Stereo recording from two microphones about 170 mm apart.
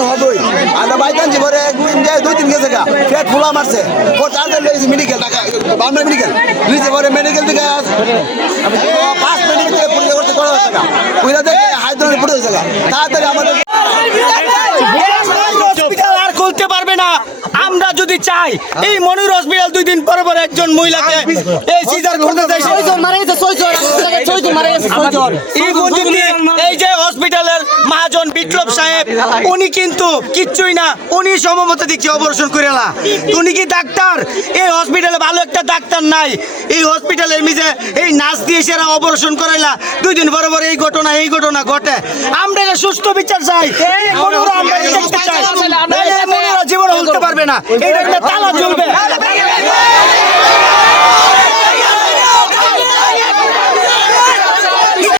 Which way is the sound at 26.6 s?
5° right (ahead or behind).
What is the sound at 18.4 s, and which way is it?
A man's voice, centre (ahead or behind).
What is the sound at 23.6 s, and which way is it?
A man's voice, 5° right (ahead or behind).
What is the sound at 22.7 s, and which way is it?
Speech, 30° left (ahead or behind).